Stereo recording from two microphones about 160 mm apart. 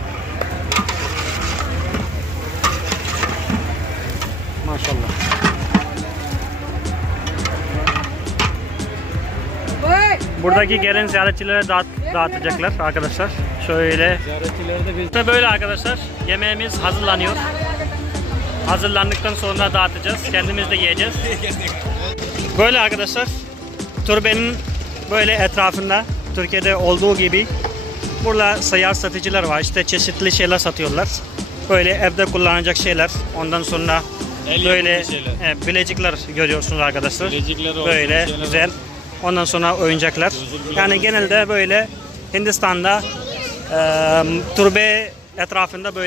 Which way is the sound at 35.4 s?
Centre (ahead or behind).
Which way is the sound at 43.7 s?
5° left (ahead or behind).